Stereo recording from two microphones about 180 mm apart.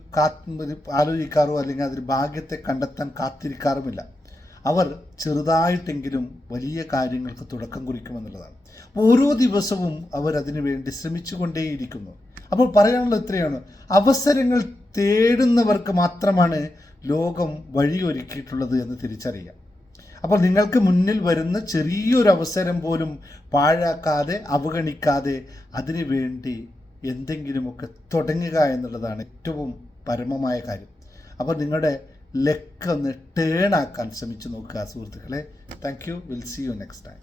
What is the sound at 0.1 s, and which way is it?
A man's voice, 20° left (ahead or behind).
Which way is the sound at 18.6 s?
20° left (ahead or behind).